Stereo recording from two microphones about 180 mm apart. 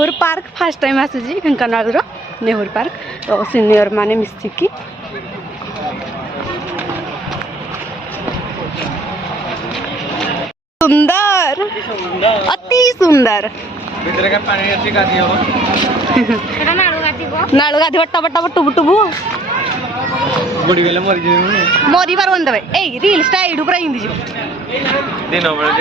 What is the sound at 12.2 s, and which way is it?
Speech, 30° left (ahead or behind).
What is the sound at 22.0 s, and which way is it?
A woman's voice, centre (ahead or behind).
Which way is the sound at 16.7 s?
40° left (ahead or behind).